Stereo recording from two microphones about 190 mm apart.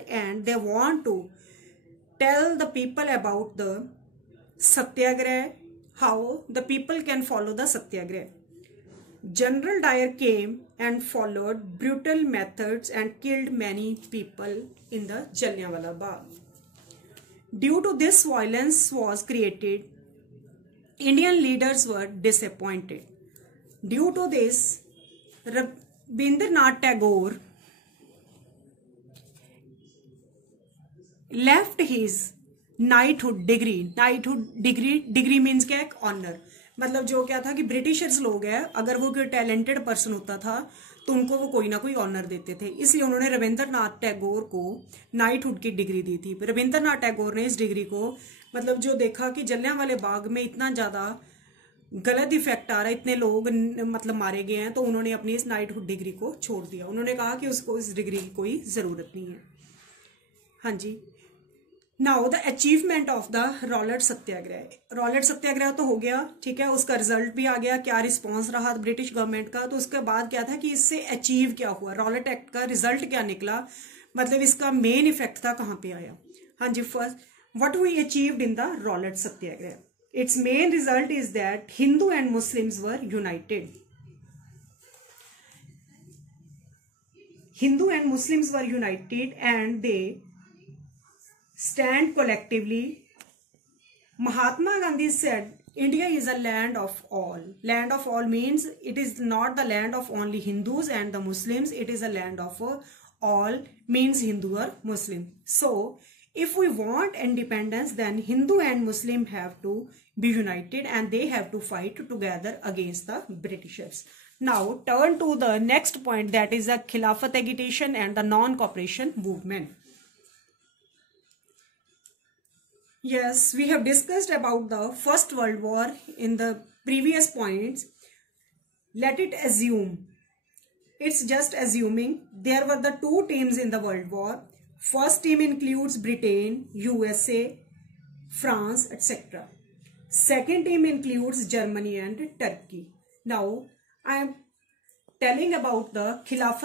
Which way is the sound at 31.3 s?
60° right (ahead or behind).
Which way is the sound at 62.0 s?
65° right (ahead or behind).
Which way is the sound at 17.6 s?
60° right (ahead or behind).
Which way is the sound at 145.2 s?
50° right (ahead or behind).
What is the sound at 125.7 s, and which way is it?
A woman's voice, 55° right (ahead or behind).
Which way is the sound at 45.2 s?
65° right (ahead or behind).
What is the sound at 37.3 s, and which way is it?
A woman's voice, 60° right (ahead or behind).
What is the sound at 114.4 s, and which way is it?
Speech, 45° right (ahead or behind).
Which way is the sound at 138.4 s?
60° right (ahead or behind).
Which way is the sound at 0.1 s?
65° right (ahead or behind).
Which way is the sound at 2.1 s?
60° right (ahead or behind).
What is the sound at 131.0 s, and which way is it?
A woman's voice, 55° right (ahead or behind).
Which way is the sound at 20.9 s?
60° right (ahead or behind).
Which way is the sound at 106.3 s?
55° right (ahead or behind).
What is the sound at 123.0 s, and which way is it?
Speech, 60° right (ahead or behind).